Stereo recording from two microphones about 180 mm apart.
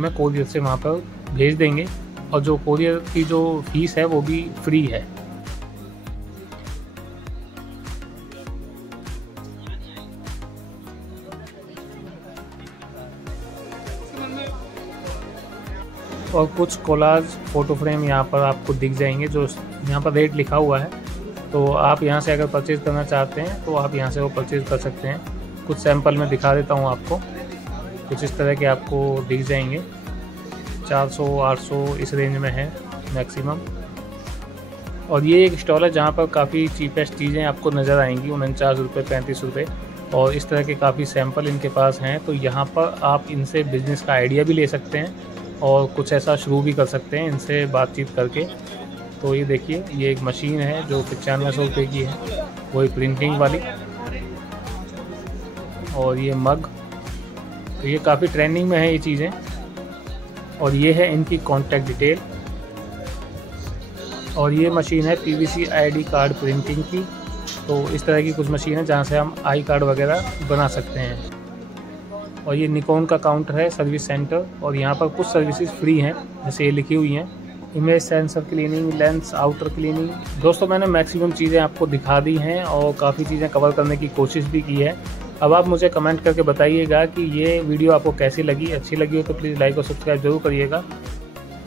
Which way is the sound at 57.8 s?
10° right (ahead or behind).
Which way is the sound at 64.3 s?
15° right (ahead or behind).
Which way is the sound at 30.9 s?
10° right (ahead or behind).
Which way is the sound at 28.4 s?
10° right (ahead or behind).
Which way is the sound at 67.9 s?
10° right (ahead or behind).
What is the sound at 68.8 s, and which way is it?
Speech, 15° right (ahead or behind).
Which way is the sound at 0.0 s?
5° right (ahead or behind).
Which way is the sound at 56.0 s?
10° right (ahead or behind).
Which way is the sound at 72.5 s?
10° right (ahead or behind).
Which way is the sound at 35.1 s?
10° right (ahead or behind).